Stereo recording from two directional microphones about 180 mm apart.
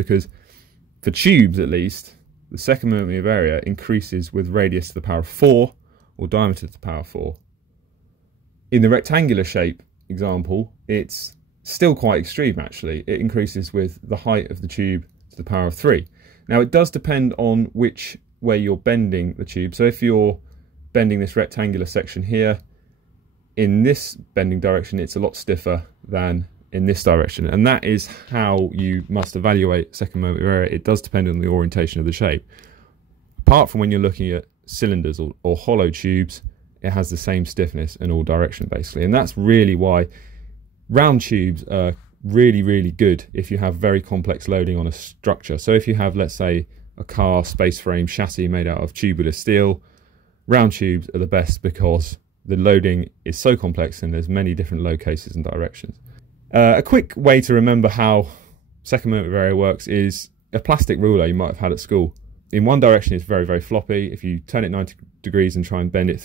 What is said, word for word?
because for tubes at least, the second moment of area increases with radius to the power of four or diameter to the power of four. In the rectangular shape example, it's still quite extreme actually. It increases with the height of the tube to the power of three. Now it does depend on which way you're bending the tube. So if you're bending this rectangular section here, in this bending direction it's a lot stiffer than in this direction, and that is how you must evaluate second moment of area. It does depend on the orientation of the shape. Apart from when you're looking at cylinders or, or hollow tubes, it has the same stiffness in all directions basically, and that's really why round tubes are really really good if you have very complex loading on a structure. So if you have, let's say, a car space frame chassis made out of tubular steel, round tubes are the best because the loading is so complex and there's many different load cases and directions. Uh, a quick way to remember how second moment of area works is a plastic ruler you might have had at school. In one direction it's very very floppy. If you turn it ninety degrees and try and bend it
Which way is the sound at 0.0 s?
60° right (ahead or behind).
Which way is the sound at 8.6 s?
60° right (ahead or behind).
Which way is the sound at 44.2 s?
45° right (ahead or behind).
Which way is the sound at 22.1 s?
60° right (ahead or behind).